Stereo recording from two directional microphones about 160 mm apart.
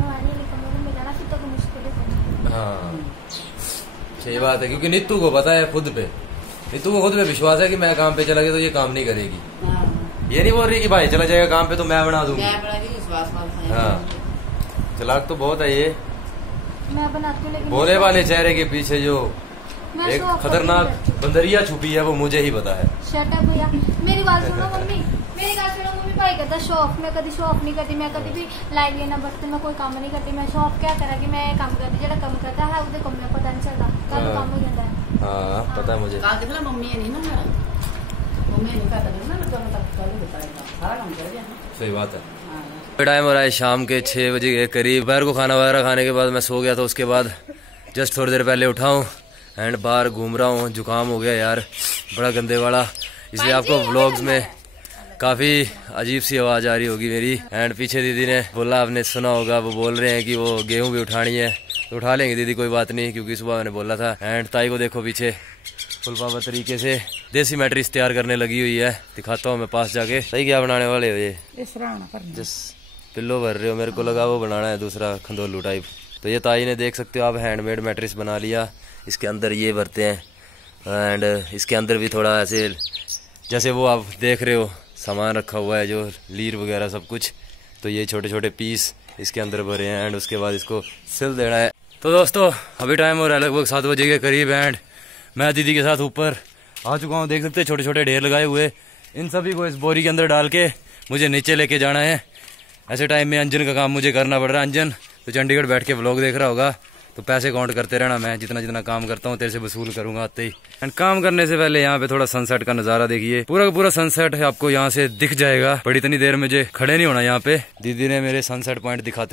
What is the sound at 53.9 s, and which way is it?
A man's voice, centre (ahead or behind).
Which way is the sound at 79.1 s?
15° right (ahead or behind).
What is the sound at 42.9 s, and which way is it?
Speech, centre (ahead or behind).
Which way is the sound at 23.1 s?
25° right (ahead or behind).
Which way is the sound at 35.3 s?
30° left (ahead or behind).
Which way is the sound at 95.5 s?
5° left (ahead or behind).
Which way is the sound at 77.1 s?
10° right (ahead or behind).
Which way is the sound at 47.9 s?
Centre (ahead or behind).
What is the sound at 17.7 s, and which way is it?
A man's voice, 10° left (ahead or behind).